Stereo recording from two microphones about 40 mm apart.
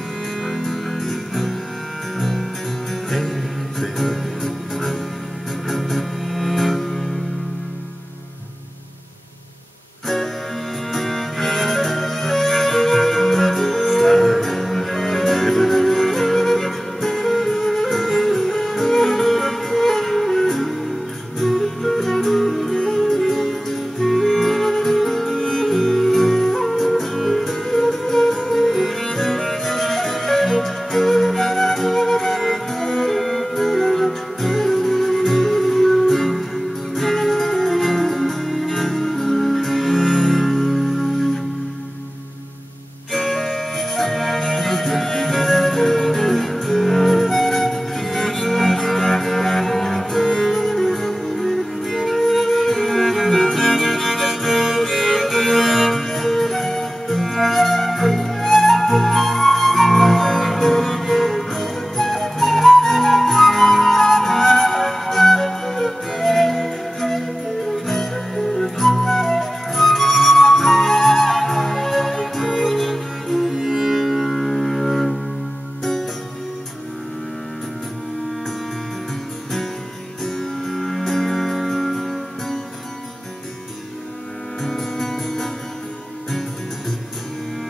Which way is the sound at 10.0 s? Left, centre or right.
Centre.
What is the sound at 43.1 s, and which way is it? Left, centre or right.
Music, centre.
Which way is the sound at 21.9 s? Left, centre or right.
Centre.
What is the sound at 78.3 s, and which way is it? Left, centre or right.
Music, centre.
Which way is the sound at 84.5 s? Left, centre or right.
Centre.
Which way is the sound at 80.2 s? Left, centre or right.
Centre.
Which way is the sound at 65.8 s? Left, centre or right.
Centre.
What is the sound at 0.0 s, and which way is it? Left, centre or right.
Music, centre.